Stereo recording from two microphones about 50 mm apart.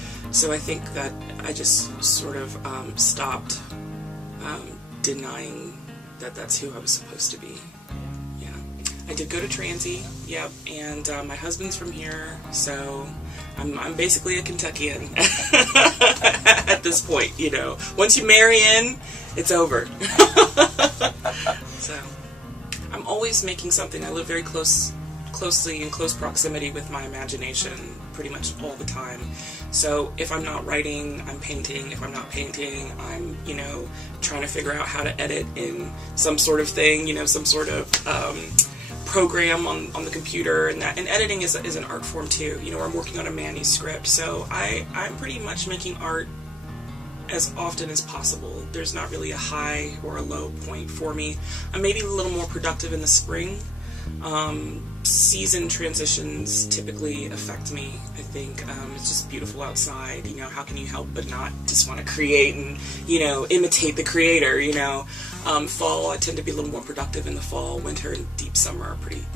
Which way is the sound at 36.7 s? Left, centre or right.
Centre.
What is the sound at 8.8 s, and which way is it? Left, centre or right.
Speech, centre.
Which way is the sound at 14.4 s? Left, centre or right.
Centre.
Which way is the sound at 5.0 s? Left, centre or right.
Centre.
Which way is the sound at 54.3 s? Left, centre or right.
Centre.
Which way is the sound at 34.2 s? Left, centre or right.
Centre.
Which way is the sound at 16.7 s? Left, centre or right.
Centre.